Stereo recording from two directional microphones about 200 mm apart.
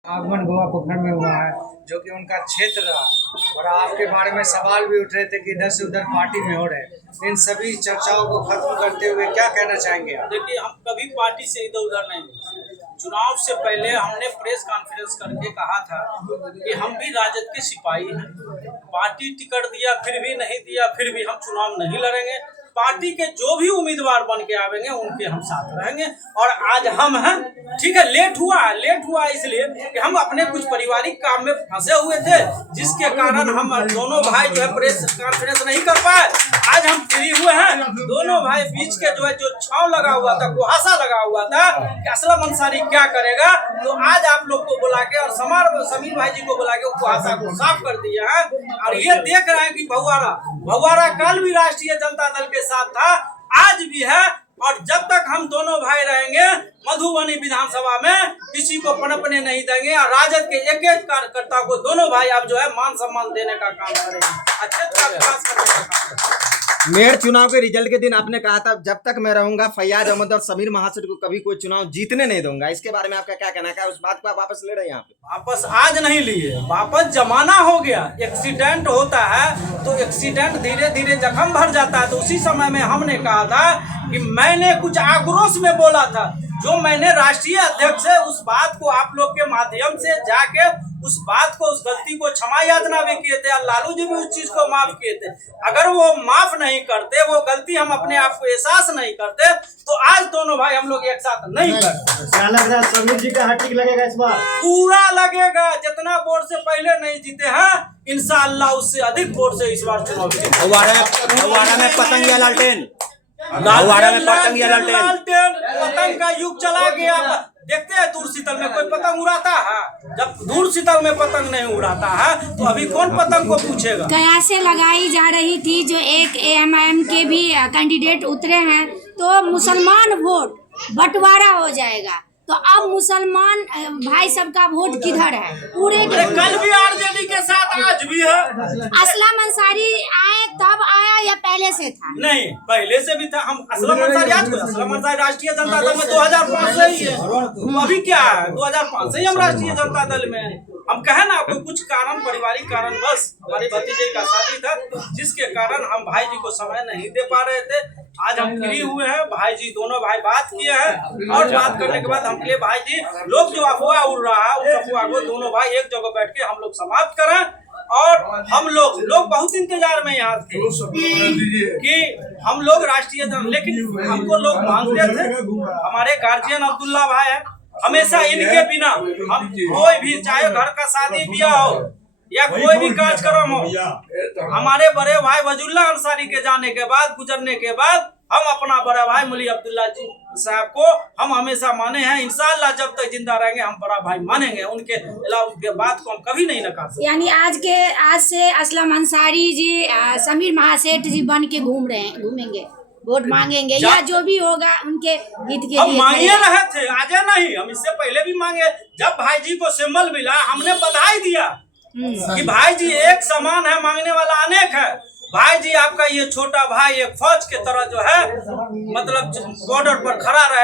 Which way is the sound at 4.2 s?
55° right (ahead or behind).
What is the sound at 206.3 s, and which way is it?
A woman's voice, centre (ahead or behind).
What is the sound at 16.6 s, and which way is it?
A man's voice, centre (ahead or behind).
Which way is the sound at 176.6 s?
Centre (ahead or behind).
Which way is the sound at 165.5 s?
5° left (ahead or behind).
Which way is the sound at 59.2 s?
Centre (ahead or behind).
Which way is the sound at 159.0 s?
5° left (ahead or behind).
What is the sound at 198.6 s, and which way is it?
A woman's voice, 35° right (ahead or behind).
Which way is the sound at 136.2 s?
Centre (ahead or behind).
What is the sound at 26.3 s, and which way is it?
Speech, centre (ahead or behind).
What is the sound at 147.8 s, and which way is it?
A man's voice, 5° left (ahead or behind).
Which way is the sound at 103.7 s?
60° right (ahead or behind).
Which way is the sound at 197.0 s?
35° right (ahead or behind).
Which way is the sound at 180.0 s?
Centre (ahead or behind).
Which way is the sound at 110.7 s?
20° left (ahead or behind).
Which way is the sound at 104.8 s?
5° right (ahead or behind).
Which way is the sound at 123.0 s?
Centre (ahead or behind).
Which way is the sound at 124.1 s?
30° right (ahead or behind).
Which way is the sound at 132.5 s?
30° right (ahead or behind).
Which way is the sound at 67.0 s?
45° left (ahead or behind).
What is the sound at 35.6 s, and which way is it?
Speech, centre (ahead or behind).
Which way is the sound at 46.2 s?
Centre (ahead or behind).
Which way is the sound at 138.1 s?
Centre (ahead or behind).